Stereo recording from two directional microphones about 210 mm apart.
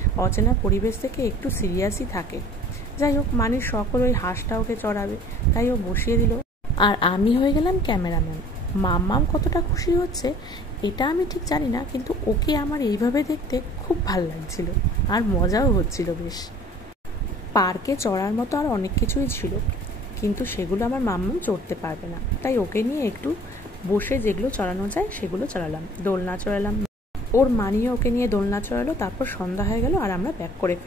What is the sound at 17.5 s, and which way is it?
A woman's voice, 15° left (ahead or behind).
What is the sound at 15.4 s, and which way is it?
A woman's voice, 15° left (ahead or behind).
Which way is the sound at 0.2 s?
15° left (ahead or behind).